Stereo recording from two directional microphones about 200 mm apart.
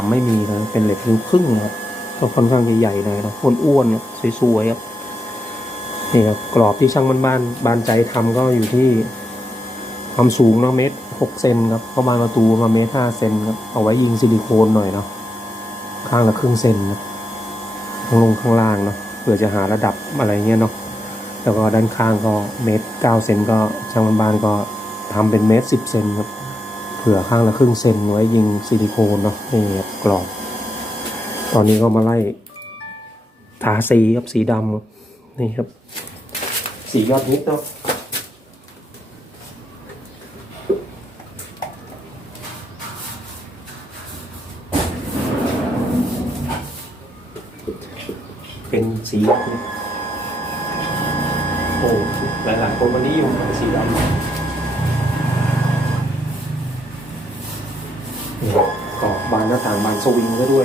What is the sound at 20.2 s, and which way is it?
Speech, 10° left (ahead or behind).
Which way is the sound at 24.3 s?
5° left (ahead or behind).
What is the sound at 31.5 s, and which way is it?
Speech, 15° left (ahead or behind).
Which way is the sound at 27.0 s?
15° left (ahead or behind).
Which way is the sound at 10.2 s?
15° left (ahead or behind).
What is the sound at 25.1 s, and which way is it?
Speech, 15° left (ahead or behind).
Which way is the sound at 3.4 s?
5° left (ahead or behind).